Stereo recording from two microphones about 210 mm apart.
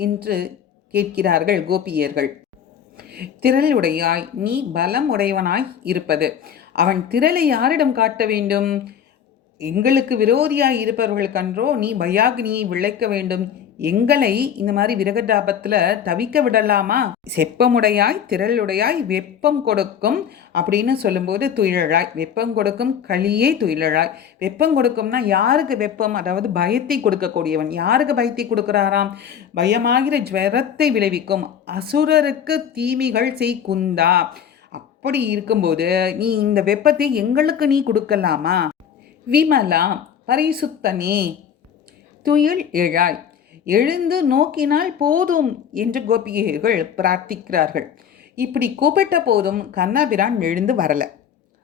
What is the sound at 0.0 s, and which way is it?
A man's voice, 45° right (ahead or behind).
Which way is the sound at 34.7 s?
50° right (ahead or behind).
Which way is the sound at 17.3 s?
50° right (ahead or behind).